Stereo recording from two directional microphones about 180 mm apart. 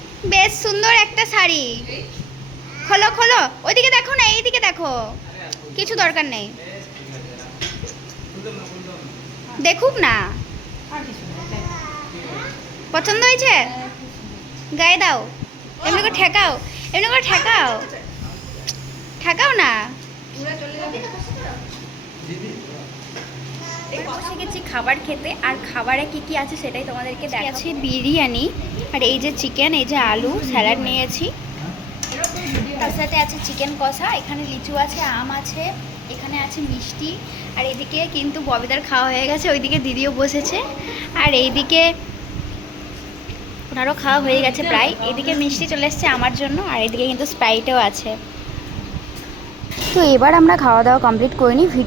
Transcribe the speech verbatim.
বেশ সুন্দর একটা শাড়ি। খোলো খোলো, ওইদিকে দেখো না, এইদিকে দেখো, কিছু দরকার নেই, দেখুক না। পছন্দ হয়েছে? গায়ে দাও, এমনি করে ঠেকাও, এমনি করে ঠেকাও, ঠেকাও না। বসে গেছি খাবার খেতে, আর খাবারে কি কি আছে সেটাই তোমাদেরকে দেখাচ্ছি। বিরিয়ানি, আর এই যে চিকেন, এই যে আলু, স্যালাড নিয়েছি, তার সাথে আছে চিকেন কষা, এখানে লিচু আছে, আম আছে, এখানে আছে মিষ্টি, আর এদিকে কিন্তু ববিদার খাওয়া হয়ে গেছে, ওইদিকে দিদিও বসেছে, আর এইদিকে ওনারও খাওয়া হয়ে গেছে প্রায়। এদিকে মিষ্টি চলে এসছে আমার জন্য, আর এদিকে কিন্তু স্প্রাইটও আছে। তো এবার আমরা খাওয়া দাওয়া কমপ্লিট করে নিই।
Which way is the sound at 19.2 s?
Centre (ahead or behind).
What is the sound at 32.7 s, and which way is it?
A woman's voice, 15° left (ahead or behind).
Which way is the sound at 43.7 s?
Centre (ahead or behind).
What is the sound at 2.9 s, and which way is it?
A woman's voice, 10° left (ahead or behind).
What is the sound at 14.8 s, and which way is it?
A woman's voice, centre (ahead or behind).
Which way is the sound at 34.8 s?
20° left (ahead or behind).